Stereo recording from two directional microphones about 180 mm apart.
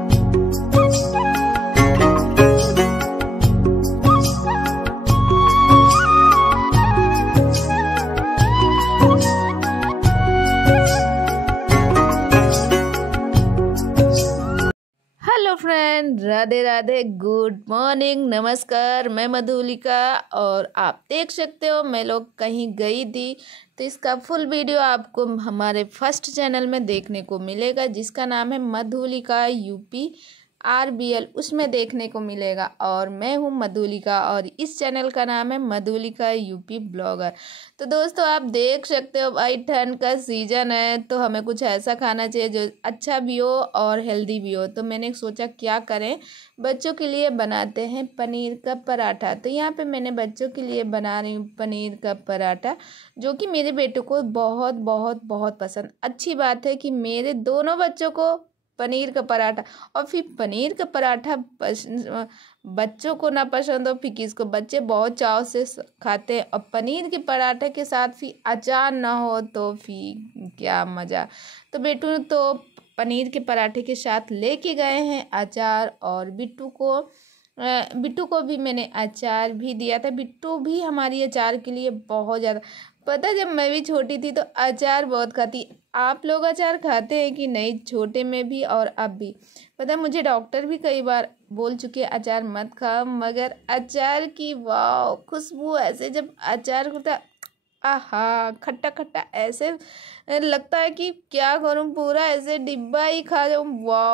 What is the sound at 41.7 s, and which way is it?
A woman's voice, 30° right (ahead or behind).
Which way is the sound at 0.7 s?
Centre (ahead or behind).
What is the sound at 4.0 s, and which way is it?
Music, centre (ahead or behind).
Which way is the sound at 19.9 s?
35° right (ahead or behind).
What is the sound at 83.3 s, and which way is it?
A woman's voice, 30° right (ahead or behind).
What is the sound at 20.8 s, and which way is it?
A woman's voice, 30° right (ahead or behind).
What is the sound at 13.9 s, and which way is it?
Music, centre (ahead or behind).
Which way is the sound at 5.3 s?
Centre (ahead or behind).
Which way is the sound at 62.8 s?
30° right (ahead or behind).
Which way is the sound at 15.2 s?
45° right (ahead or behind).